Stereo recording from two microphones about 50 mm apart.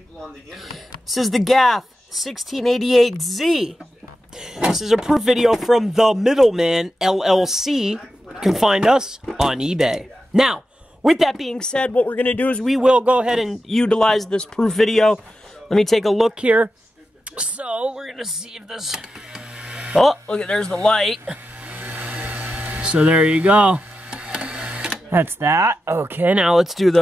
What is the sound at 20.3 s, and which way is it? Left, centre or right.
Speech, centre.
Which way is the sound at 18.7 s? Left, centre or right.
Centre.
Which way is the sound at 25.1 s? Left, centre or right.
Right.